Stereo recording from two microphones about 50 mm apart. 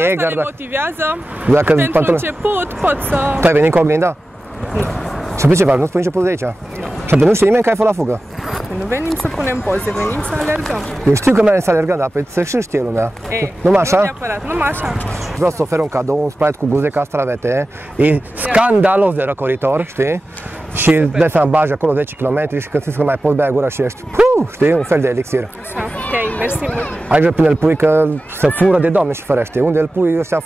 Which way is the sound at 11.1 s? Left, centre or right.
Right.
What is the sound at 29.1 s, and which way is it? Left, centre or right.
Speech, right.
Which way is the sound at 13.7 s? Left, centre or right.
Right.